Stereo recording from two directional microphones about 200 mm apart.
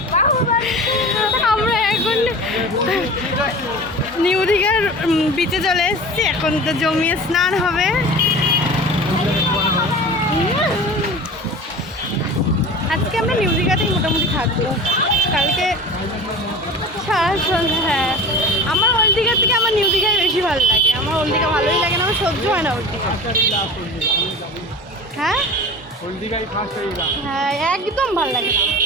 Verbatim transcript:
আমরা এখন নিউ দীঘার বিচে চলে এসেছি, এখন তো জমিয়ে স্নান হবে। আজকে আমরা নিউ দীঘাতেই মোটামুটি থাকবো, কালকে সারা সন্ধ্যা। হ্যাঁ, আমার ওল্ড দীঘার থেকে আমার নিউ দীঘায় বেশি ভালো লাগে। আমার ওল্ড দীঘা ভালোই লাগে না, আমার সহ্য হয় না ওল্ড দীঘা। হ্যাঁ হ্যাঁ, একদম ভালো লাগে না।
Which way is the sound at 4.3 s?
5° left (ahead or behind).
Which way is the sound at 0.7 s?
Centre (ahead or behind).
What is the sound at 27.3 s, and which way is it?
Speech, centre (ahead or behind).